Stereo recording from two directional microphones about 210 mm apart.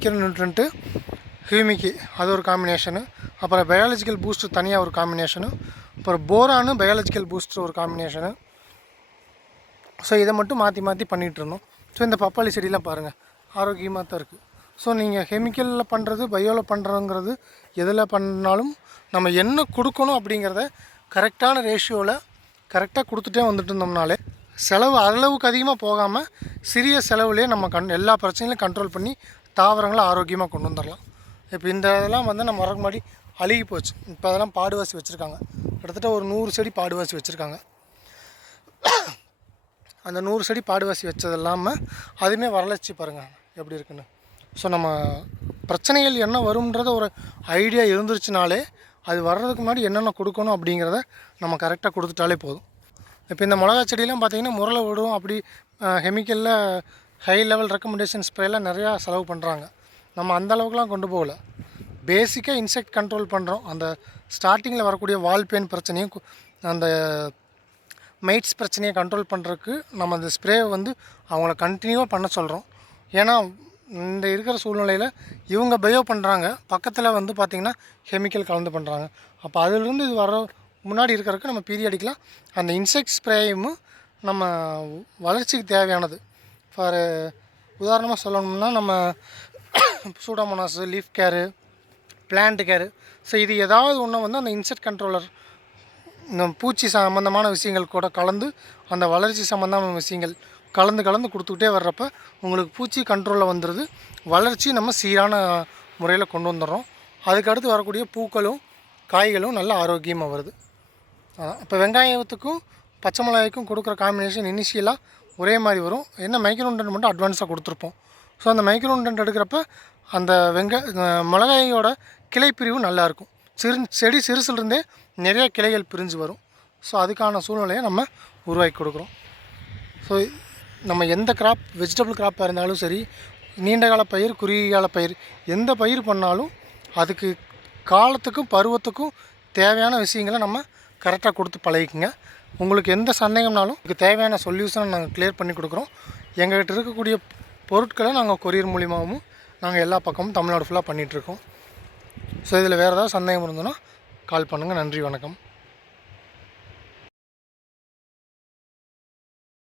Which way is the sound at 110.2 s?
15° right (ahead or behind).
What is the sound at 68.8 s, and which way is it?
Speech, 5° right (ahead or behind).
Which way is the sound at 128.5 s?
10° right (ahead or behind).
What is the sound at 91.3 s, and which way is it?
Speech, 25° right (ahead or behind).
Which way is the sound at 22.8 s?
15° right (ahead or behind).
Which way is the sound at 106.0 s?
15° right (ahead or behind).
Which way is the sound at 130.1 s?
25° right (ahead or behind).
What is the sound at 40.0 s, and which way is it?
A man's voice, 15° right (ahead or behind).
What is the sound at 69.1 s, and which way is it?
Speech, 25° right (ahead or behind).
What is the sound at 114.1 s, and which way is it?
A woman's voice, 20° right (ahead or behind).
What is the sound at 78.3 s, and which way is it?
Speech, 35° right (ahead or behind).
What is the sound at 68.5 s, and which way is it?
Speech, 20° right (ahead or behind).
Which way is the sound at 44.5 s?
25° right (ahead or behind).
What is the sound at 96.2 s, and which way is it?
Speech, 15° right (ahead or behind).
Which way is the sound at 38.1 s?
20° right (ahead or behind).